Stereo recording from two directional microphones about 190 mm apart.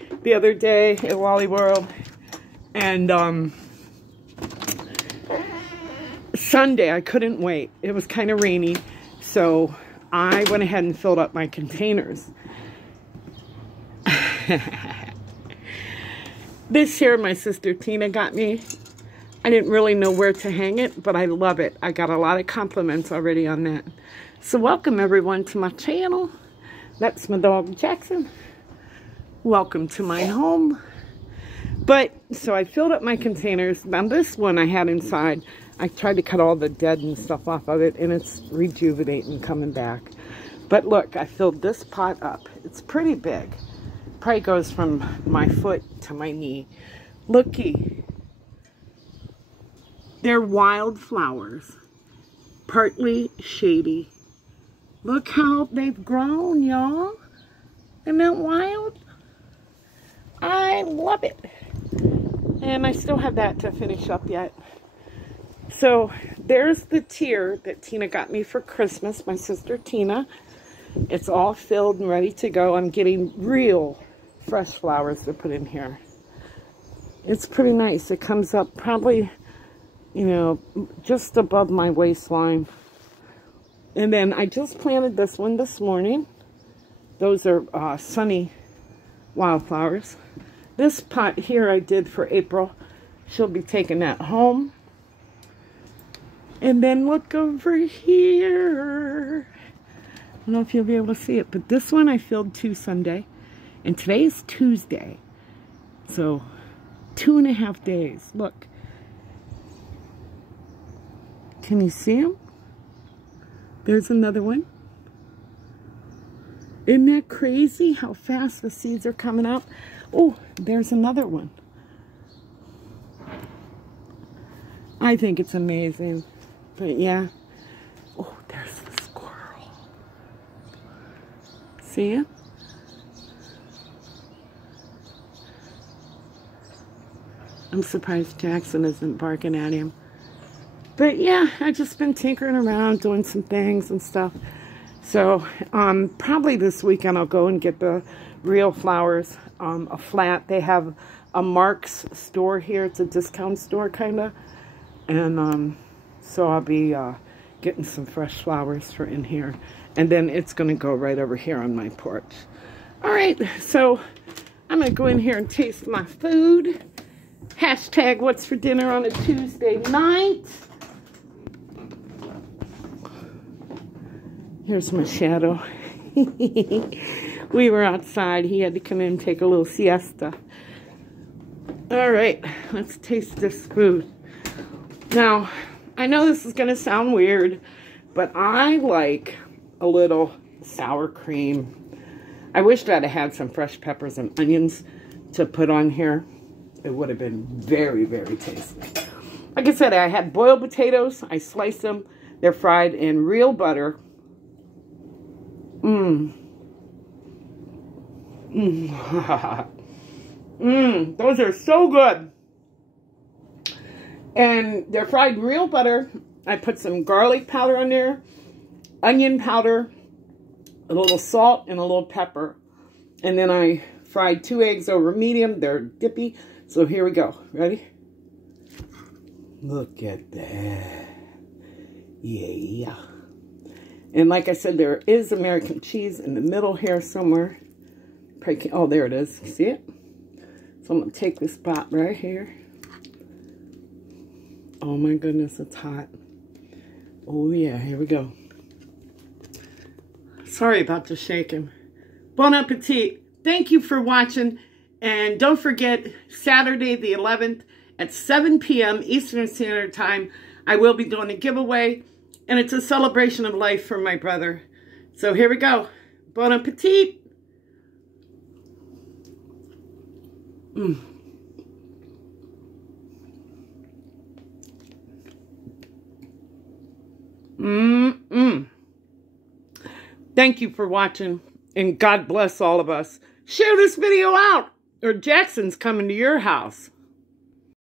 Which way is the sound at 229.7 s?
15° left (ahead or behind).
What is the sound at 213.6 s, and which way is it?
Finger snapping, 15° left (ahead or behind).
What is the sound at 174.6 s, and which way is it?
Speech, 20° left (ahead or behind).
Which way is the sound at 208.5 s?
Centre (ahead or behind).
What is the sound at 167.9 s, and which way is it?
Speech, 5° right (ahead or behind).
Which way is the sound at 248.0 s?
35° left (ahead or behind).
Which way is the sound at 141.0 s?
10° left (ahead or behind).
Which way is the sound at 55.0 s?
Centre (ahead or behind).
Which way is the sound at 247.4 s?
15° left (ahead or behind).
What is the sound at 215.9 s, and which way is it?
Speech, 15° left (ahead or behind).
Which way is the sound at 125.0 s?
20° right (ahead or behind).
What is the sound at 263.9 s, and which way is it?
Speech, centre (ahead or behind).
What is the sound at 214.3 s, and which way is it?
Speech, 15° left (ahead or behind).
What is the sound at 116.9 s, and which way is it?
Speech, 15° left (ahead or behind).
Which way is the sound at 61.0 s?
5° left (ahead or behind).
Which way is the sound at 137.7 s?
5° left (ahead or behind).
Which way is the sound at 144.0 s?
15° right (ahead or behind).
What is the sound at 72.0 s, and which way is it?
Speech, centre (ahead or behind).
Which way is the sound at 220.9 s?
15° left (ahead or behind).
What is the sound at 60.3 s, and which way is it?
Speech, 5° right (ahead or behind).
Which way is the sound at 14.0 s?
Centre (ahead or behind).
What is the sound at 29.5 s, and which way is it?
Speech, centre (ahead or behind).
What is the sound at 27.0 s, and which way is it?
Speech, 10° left (ahead or behind).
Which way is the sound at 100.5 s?
5° left (ahead or behind).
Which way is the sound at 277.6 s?
10° right (ahead or behind).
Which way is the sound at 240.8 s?
10° left (ahead or behind).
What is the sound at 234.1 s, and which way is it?
Speech, 15° left (ahead or behind).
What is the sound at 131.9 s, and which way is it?
Speech, centre (ahead or behind).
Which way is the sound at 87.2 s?
10° left (ahead or behind).